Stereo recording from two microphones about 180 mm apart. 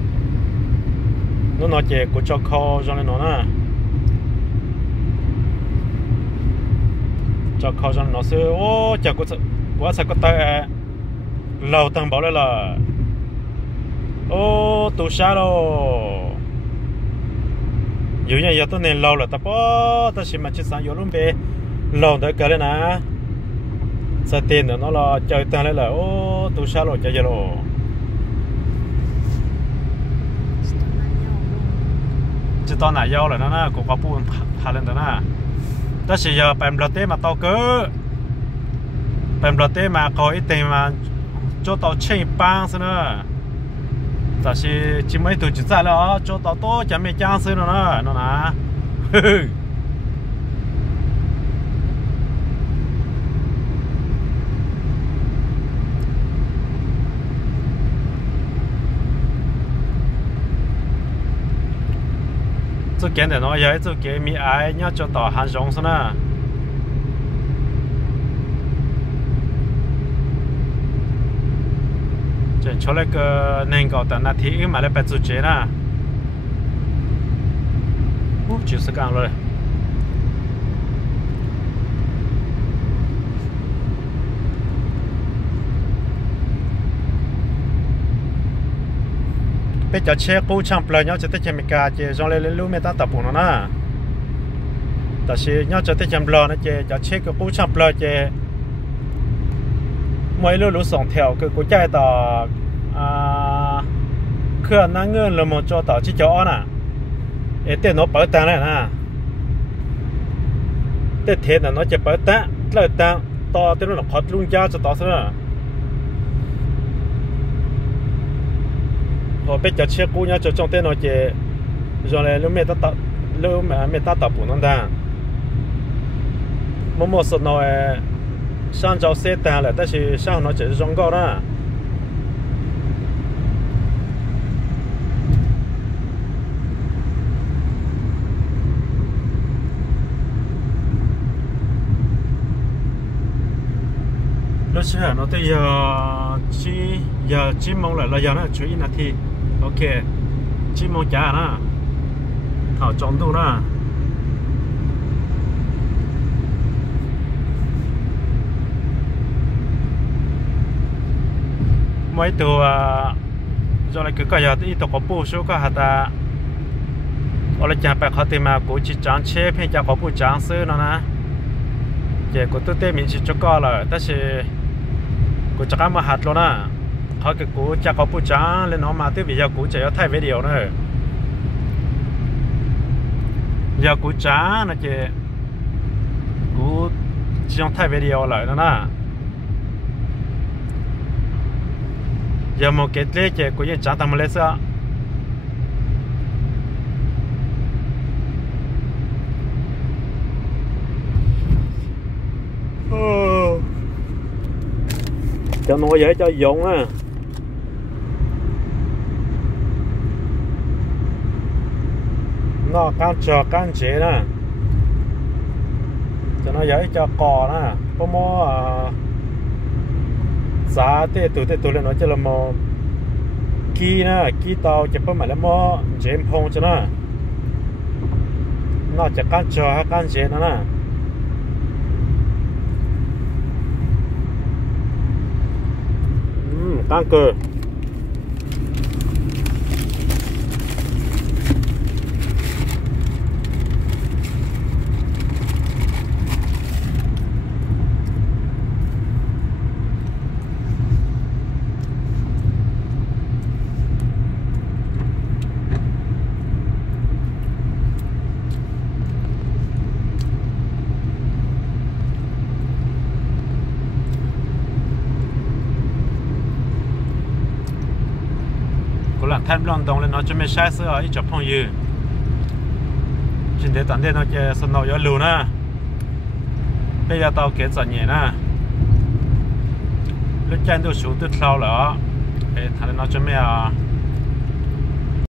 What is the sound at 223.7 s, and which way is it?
Speech, 20° right (ahead or behind).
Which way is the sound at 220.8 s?
20° right (ahead or behind).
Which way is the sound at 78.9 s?
5° right (ahead or behind).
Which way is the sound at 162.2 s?
Centre (ahead or behind).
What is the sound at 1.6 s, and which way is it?
Speech, centre (ahead or behind).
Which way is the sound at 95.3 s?
Centre (ahead or behind).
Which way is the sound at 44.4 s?
Centre (ahead or behind).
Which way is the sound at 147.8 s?
10° right (ahead or behind).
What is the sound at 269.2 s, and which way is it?
Speech, centre (ahead or behind).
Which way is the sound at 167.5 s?
Centre (ahead or behind).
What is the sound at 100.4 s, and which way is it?
Speech, 5° right (ahead or behind).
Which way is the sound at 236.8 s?
15° right (ahead or behind).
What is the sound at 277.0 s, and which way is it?
Speech, centre (ahead or behind).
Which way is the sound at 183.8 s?
Centre (ahead or behind).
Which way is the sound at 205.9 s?
10° right (ahead or behind).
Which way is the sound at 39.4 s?
Centre (ahead or behind).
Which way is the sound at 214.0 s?
15° right (ahead or behind).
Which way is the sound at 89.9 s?
5° right (ahead or behind).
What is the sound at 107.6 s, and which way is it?
Speech, centre (ahead or behind).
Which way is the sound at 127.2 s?
Centre (ahead or behind).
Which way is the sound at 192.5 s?
Centre (ahead or behind).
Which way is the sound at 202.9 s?
10° right (ahead or behind).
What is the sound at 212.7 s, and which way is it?
Speech, 20° right (ahead or behind).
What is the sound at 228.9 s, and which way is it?
Speech, 20° right (ahead or behind).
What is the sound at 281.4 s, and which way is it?
Speech, 5° right (ahead or behind).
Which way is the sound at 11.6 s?
5° right (ahead or behind).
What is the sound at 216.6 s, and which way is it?
Speech, 20° right (ahead or behind).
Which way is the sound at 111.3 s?
Centre (ahead or behind).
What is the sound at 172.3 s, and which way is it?
Speech, centre (ahead or behind).